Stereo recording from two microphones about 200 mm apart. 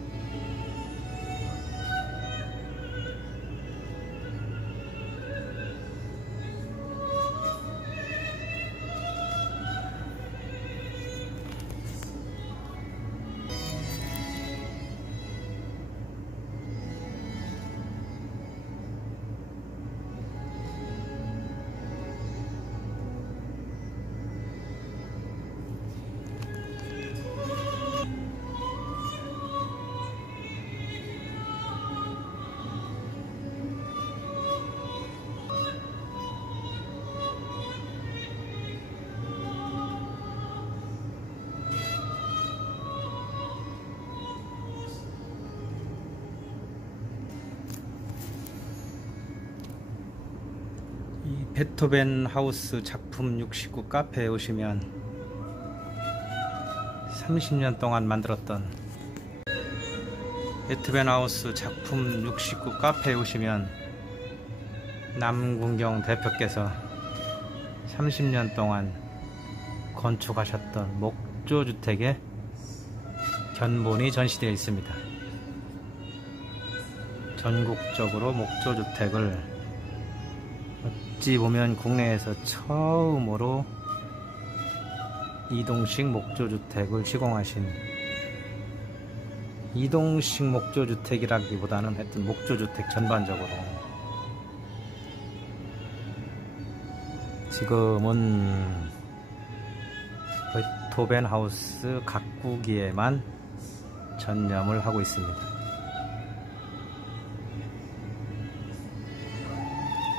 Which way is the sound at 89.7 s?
5° right (ahead or behind).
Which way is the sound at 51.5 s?
Centre (ahead or behind).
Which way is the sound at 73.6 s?
5° right (ahead or behind).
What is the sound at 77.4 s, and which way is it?
Speech, 5° right (ahead or behind).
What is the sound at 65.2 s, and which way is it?
A man's voice, centre (ahead or behind).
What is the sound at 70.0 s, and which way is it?
Speech, 10° right (ahead or behind).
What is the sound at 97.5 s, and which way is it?
Speech, 20° right (ahead or behind).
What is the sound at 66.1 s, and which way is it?
Speech, 5° right (ahead or behind).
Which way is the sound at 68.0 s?
5° right (ahead or behind).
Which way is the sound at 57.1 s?
5° right (ahead or behind).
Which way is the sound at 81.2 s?
10° right (ahead or behind).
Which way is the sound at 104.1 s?
5° right (ahead or behind).